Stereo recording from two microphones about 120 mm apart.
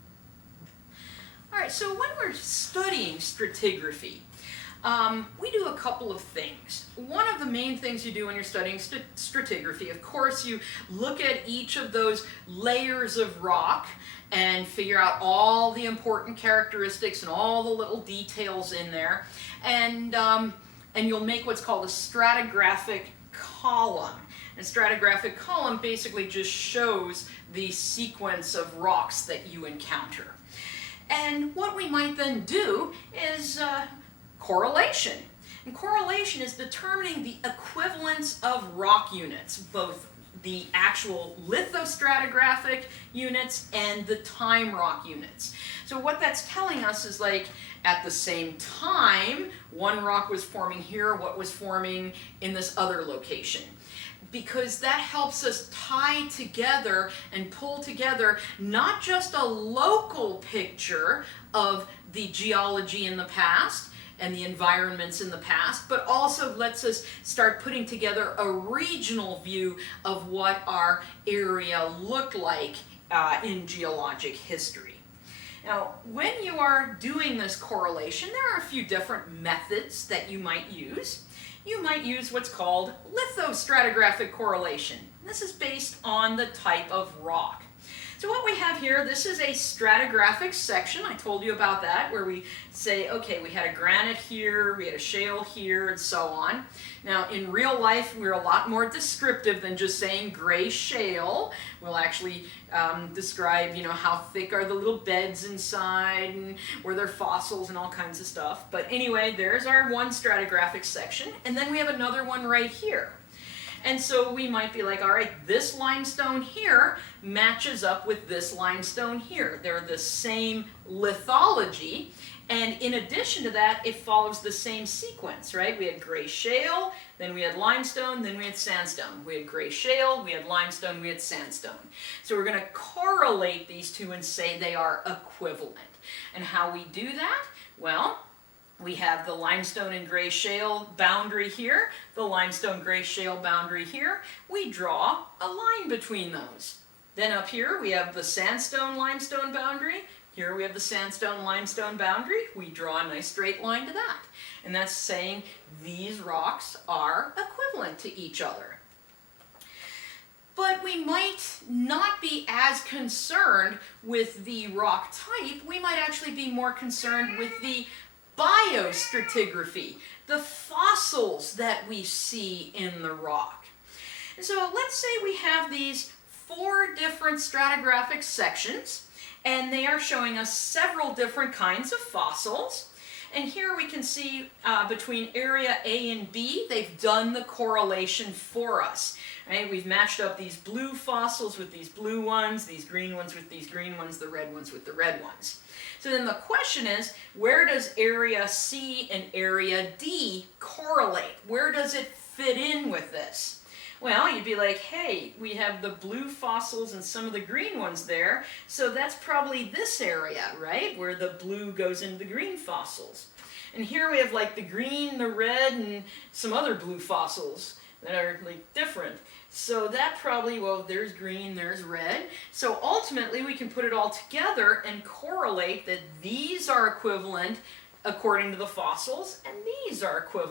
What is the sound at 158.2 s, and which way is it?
Speech, 55° right (ahead or behind).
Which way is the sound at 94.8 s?
50° right (ahead or behind).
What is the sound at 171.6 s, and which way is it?
A woman's voice, 45° right (ahead or behind).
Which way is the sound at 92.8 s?
50° right (ahead or behind).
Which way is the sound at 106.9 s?
35° right (ahead or behind).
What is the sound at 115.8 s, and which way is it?
A woman's voice, 50° right (ahead or behind).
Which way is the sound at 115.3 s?
45° right (ahead or behind).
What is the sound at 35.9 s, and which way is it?
Speech, 45° right (ahead or behind).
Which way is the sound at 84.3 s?
30° right (ahead or behind).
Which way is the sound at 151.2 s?
45° right (ahead or behind).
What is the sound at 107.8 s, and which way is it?
A woman's voice, 35° right (ahead or behind).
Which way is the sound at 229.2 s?
35° right (ahead or behind).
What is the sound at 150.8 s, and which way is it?
Speech, 65° right (ahead or behind).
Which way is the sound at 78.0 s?
45° right (ahead or behind).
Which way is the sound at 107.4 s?
20° right (ahead or behind).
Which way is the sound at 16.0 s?
30° right (ahead or behind).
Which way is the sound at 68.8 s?
55° right (ahead or behind).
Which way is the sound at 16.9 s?
60° right (ahead or behind).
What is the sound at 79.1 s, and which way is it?
Speech, 35° right (ahead or behind).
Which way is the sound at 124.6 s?
60° right (ahead or behind).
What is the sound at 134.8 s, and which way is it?
A woman's voice, 35° right (ahead or behind).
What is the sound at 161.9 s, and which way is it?
A woman's voice, 50° right (ahead or behind).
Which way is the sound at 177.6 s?
45° right (ahead or behind).